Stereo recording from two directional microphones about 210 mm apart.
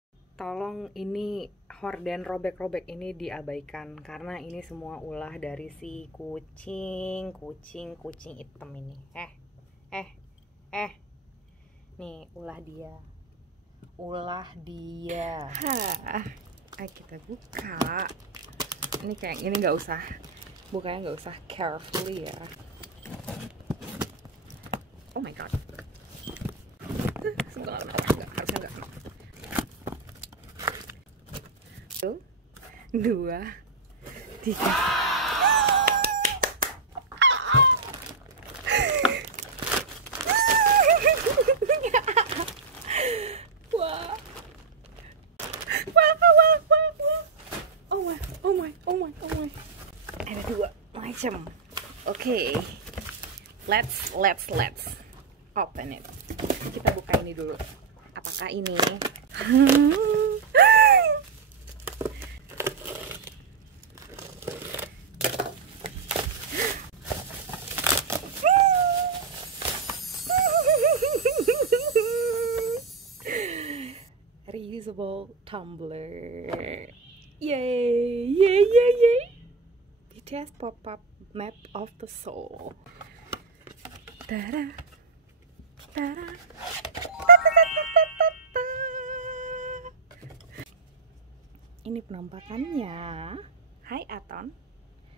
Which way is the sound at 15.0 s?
35° right (ahead or behind).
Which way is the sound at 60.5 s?
50° right (ahead or behind).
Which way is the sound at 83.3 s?
15° right (ahead or behind).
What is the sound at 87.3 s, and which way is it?
Music, 40° right (ahead or behind).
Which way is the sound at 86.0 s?
40° right (ahead or behind).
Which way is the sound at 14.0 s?
20° right (ahead or behind).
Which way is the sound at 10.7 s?
5° left (ahead or behind).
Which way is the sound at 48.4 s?
55° right (ahead or behind).